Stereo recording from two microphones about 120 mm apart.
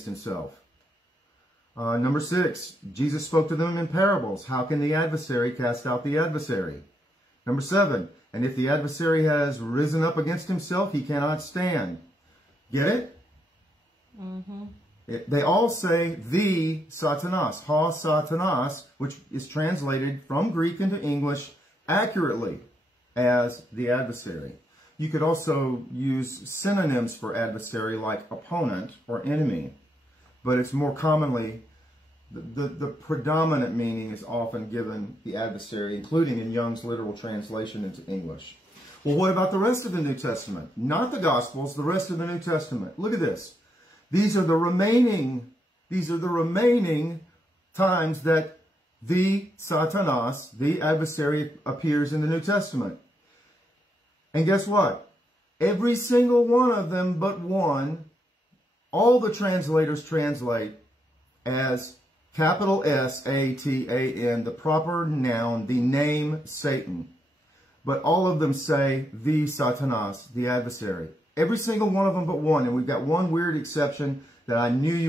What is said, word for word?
himself. Uh, number six, Jesus spoke to them in parables. How can the adversary cast out the adversary? Number seven, and if the adversary has risen up against himself, he cannot stand. Get it? Mm-hmm. It, they all say the Satanas, ha Satanas, which is translated from Greek into English accurately as the adversary. You could also use synonyms for adversary like opponent or enemy, but it's more commonly, the, the, the predominant meaning is often given the adversary, including in Young's literal translation into English. Well, what about the rest of the New Testament? Not the Gospels, the rest of the New Testament. Look at this. These are the remaining, these are the remaining times that the Satanas, the adversary, appears in the New Testament. And guess what? Every single one of them but one, all the translators translate as capital S A T A N, the proper noun, the name Satan. But all of them say the Satanas, the adversary. Every single one of them but one. And we've got one weird exception that I knew you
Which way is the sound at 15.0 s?
25° left (ahead or behind).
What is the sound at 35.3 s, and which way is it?
Speech, 45° left (ahead or behind).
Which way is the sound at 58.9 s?
25° left (ahead or behind).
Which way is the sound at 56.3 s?
20° left (ahead or behind).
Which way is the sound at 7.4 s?
30° left (ahead or behind).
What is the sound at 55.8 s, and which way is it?
Speech, 25° left (ahead or behind).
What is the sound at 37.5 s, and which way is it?
Speech, 40° left (ahead or behind).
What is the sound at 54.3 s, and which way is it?
Speech, 25° left (ahead or behind).